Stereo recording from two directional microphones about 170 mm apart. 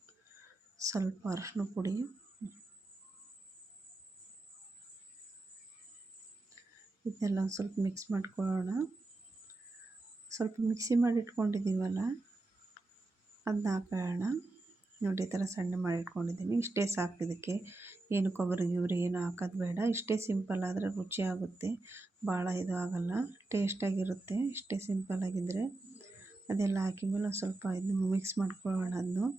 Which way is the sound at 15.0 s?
15° right (ahead or behind).